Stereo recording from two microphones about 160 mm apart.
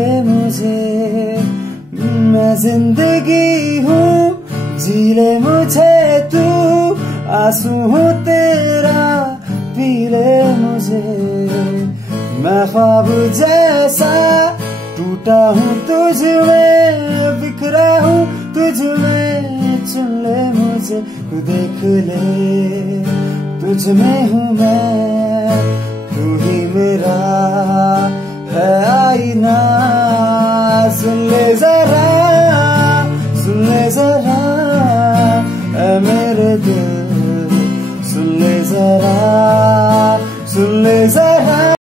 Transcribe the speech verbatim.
मुझे मैं जिंदगी हूँ, जी ले मुझे तू, आंसू हूँ तेरा, पी ले मुझे। मैं ख्वाब जैसा टूटा हूँ तुझ में, बिखरा हूँ तुझ में, चुन ले मुझे, तू देख ले तुझ में हूँ मैं, तू ही मेरा है आईना। सुन ले जरा, सुन ले जरा ऐ मेरे दिल, सुन ले जरा, सुन ले जरा।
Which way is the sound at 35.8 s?
20° right (ahead or behind).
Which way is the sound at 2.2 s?
20° right (ahead or behind).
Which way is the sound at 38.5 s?
20° right (ahead or behind).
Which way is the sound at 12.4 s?
20° right (ahead or behind).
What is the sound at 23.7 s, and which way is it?
Music, 20° right (ahead or behind).